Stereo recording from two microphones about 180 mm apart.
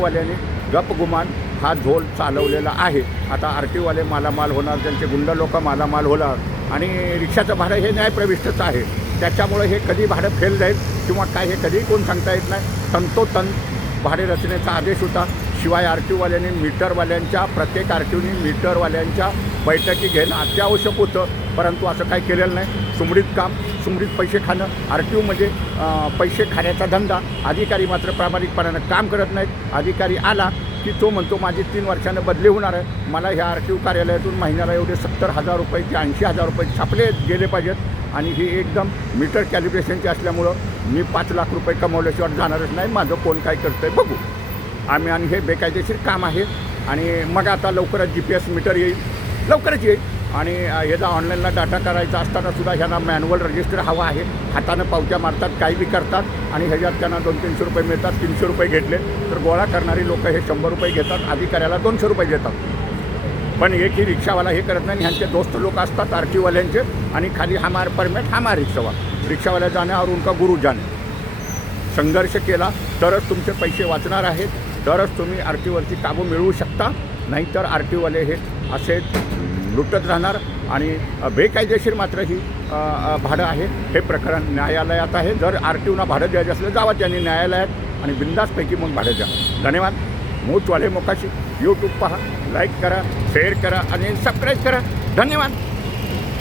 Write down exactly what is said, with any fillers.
वाल्याने गप गुमान हा झोल चालवलेला आहे. आता आर टी ओवाले मालामाल होणार, त्यांचे गुंड लोक मालामाल होणार आणि रिक्षाचं भाडं हे न्यायप्रविष्टच आहे. त्याच्यामुळे हे कधी भाडं फेल जाईल किंवा काय हे कधीही कोण सांगता येत नाही. तंतोतंत भाडे रचनेचा आदेश होता. शिवाय आर टी ओवाल्यांनी मीटरवाल्यांच्या प्रत्येक आर टी ओनी मीटरवाल्यांच्या बैठकी घेणं अत्यावश्यक होतं, परंतु असं काही केलेलं नाही. सुमडीत काम, सुमडीत पैसे खाणं, आर टी ओमध्ये पैसे खाण्याचा धंदा. अधिकारी मात्र प्रामाणिकपणानं काम करत नाहीत. अधिकारी आला की तो म्हणतो माझी तीन वर्षानं बदली होणार आहे, मला ह्या आर टी ओ कार्यालयातून महिन्याला एवढे सत्तर हजार रुपये ते ऐंशी हजार रुपये छापले गेले पाहिजेत. आणि ही एकदम मीटर कॅलिब्रेशनची असल्यामुळं मी पाच लाख रुपये कमवल्याशिवाय जाणारच नाही. माझं कोण काय करतं आहे बघू आम्ही. आणि हे बेकायदेशीर काम आहे. आणि मग आता लवकरच जी पी एस मीटर येईल, लवकरच येईल. आणि ह्याचा ऑनलाईनला डाटा करायचा असतानासुद्धा ह्यांना मॅन्युअल रजिस्टर हवा आहे. हातानं पावत्या मारतात, काही बी करतात आणि ह्याच्यात त्यांना दोन तीनशे रुपये मिळतात. तीनशे रुपये घेतले तर गोळा करणारी लोक हे शंभर रुपये घेतात, अधिकाऱ्याला दोनशे रुपये देतात. पण एक ही रिक्षावाला हे करत नाही. ह्यांचे दोस्त लोक असतात आर टी ओवाल्यांचे आणि खाली हमार परमिट हमार रिक्षावा रिक्षावाल्या जाणे और उनका गुरु जाणे. संघर्ष केला तरच तुमचे पैसे वाचणार आहेत, तरच तुम्ही आर टी ओवरची काबू मिळवू शकता. नाहीतर आर टी ओवाले हे असे लुटत राहणार. आणि बेकायदेशीर मात्र ही भाडं आहे. हे प्रकरण न्यायालयात आहे. जर आर टी ओना भाडं द्यायचं असलं जावा त्यांनी न्यायालयात आणि बिंदासपैकी मग भाडं द्या. धन्यवाद. मूचवाले मोकाशी यूट्यूब पहा, लाईक करा, शेअर करा आणि सबस्क्राईब करा. धन्यवाद.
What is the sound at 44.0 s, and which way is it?
Speech, 15° left (ahead or behind).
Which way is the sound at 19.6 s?
5° left (ahead or behind).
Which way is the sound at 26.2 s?
10° left (ahead or behind).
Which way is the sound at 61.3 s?
10° left (ahead or behind).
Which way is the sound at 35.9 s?
10° left (ahead or behind).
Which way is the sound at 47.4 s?
10° left (ahead or behind).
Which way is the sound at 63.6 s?
10° left (ahead or behind).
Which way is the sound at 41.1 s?
10° left (ahead or behind).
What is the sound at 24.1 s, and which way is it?
Speech, 5° left (ahead or behind).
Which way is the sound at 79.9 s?
10° left (ahead or behind).